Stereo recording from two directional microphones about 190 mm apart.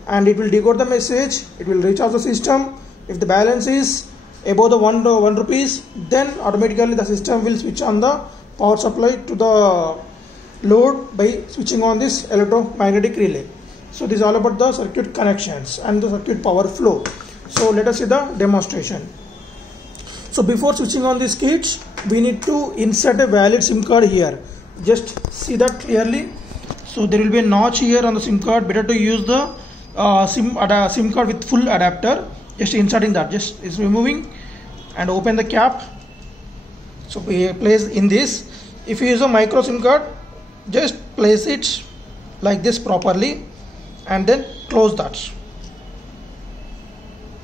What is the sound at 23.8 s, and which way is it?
A man's voice, 25° left (ahead or behind).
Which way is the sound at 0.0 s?
10° left (ahead or behind).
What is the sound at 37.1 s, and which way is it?
A man's voice, centre (ahead or behind).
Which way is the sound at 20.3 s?
20° right (ahead or behind).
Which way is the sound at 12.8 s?
Centre (ahead or behind).